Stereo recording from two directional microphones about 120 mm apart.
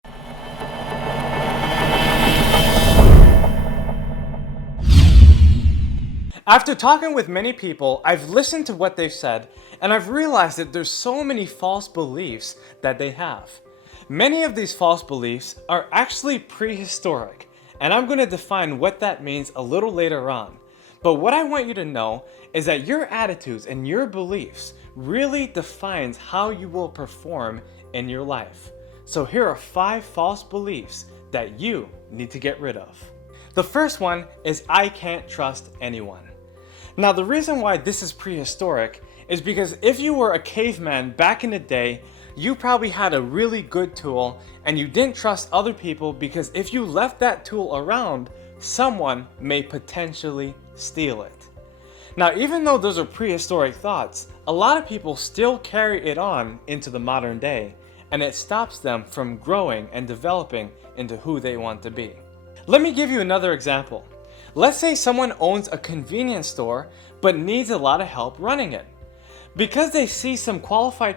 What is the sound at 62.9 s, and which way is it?
Speech, 40° left (ahead or behind).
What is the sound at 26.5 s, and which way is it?
Speech, 35° left (ahead or behind).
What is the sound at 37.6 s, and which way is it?
Speech, 50° left (ahead or behind).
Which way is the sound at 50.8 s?
65° left (ahead or behind).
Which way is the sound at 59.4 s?
75° left (ahead or behind).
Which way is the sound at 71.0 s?
90° left.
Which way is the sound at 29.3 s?
90° left.